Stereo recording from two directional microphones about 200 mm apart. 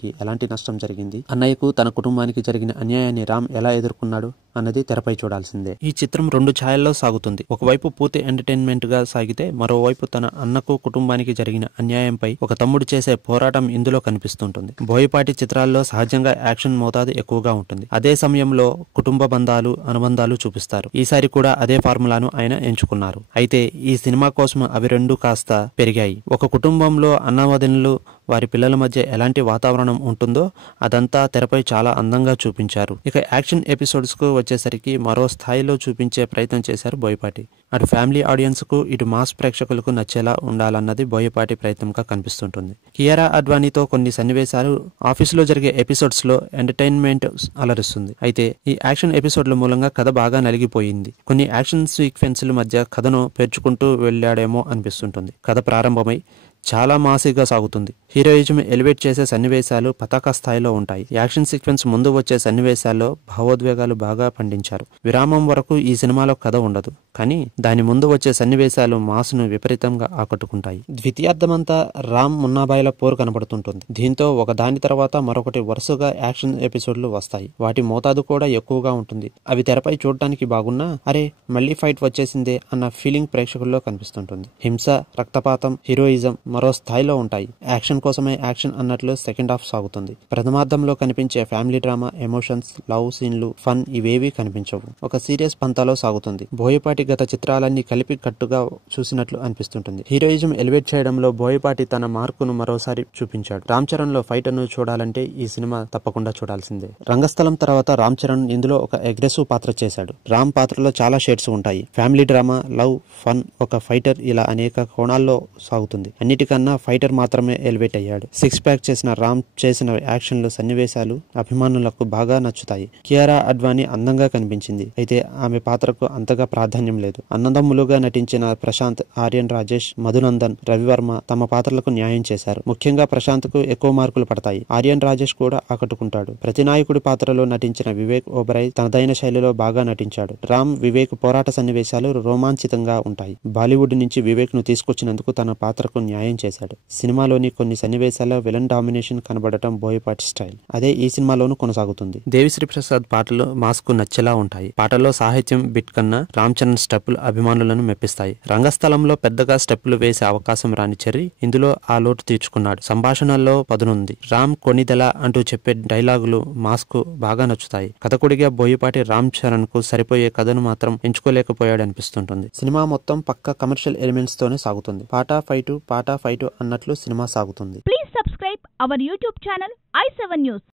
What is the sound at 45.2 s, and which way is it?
Speech, 50° right (ahead or behind).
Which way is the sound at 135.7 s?
40° right (ahead or behind).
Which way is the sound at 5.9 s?
50° right (ahead or behind).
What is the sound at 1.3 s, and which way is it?
Speech, 20° right (ahead or behind).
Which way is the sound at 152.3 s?
55° right (ahead or behind).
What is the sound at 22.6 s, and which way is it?
Speech, 50° right (ahead or behind).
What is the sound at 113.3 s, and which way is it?
Speech, 40° right (ahead or behind).